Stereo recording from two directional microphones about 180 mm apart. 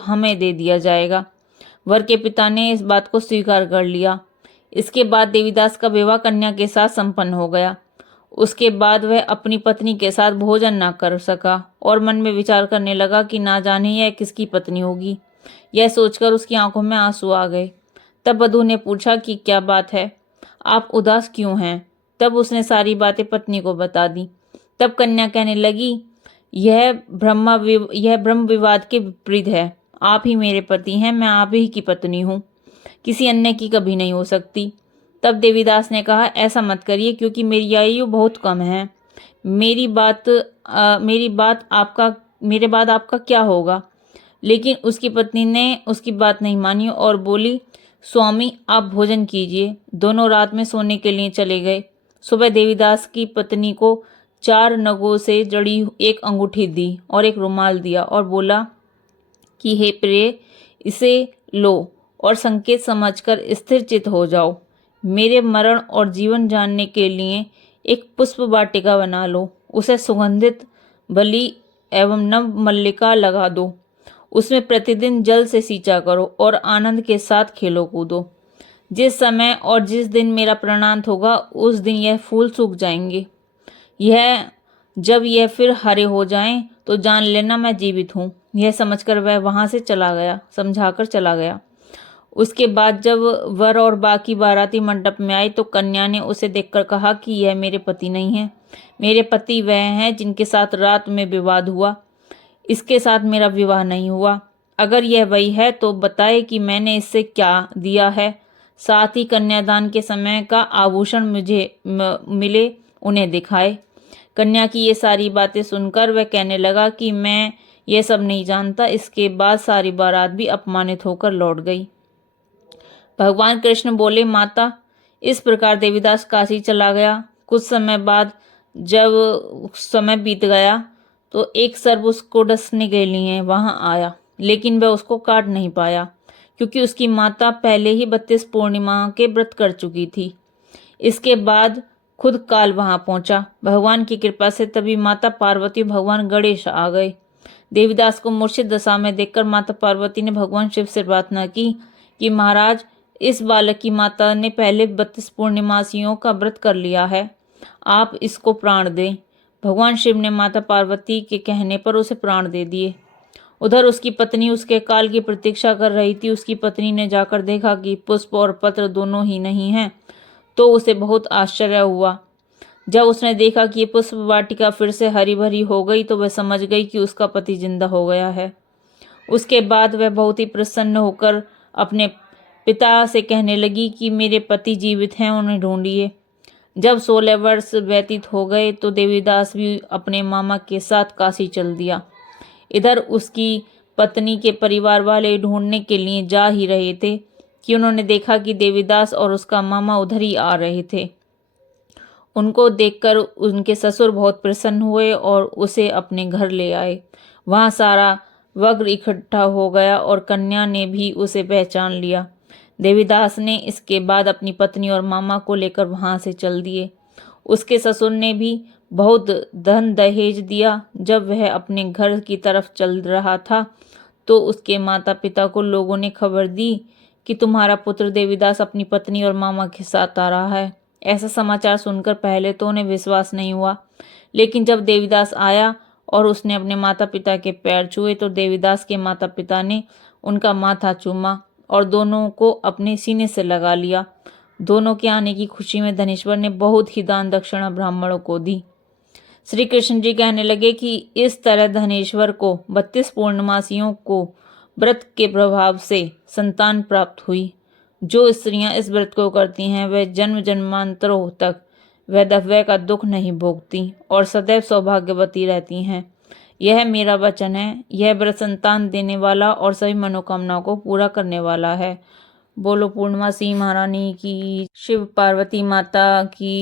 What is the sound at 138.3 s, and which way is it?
Speech, 35° left (ahead or behind).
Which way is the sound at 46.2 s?
30° left (ahead or behind).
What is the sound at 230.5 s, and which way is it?
Speech, 30° left (ahead or behind).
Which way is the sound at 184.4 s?
35° left (ahead or behind).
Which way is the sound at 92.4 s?
35° left (ahead or behind).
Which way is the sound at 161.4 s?
35° left (ahead or behind).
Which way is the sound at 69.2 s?
35° left (ahead or behind).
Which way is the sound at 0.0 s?
30° left (ahead or behind).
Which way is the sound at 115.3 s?
35° left (ahead or behind).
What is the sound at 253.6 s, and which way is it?
Speech, 30° left (ahead or behind).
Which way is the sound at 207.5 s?
35° left (ahead or behind).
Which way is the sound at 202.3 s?
35° left (ahead or behind).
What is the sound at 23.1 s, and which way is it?
A woman's voice, 30° left (ahead or behind).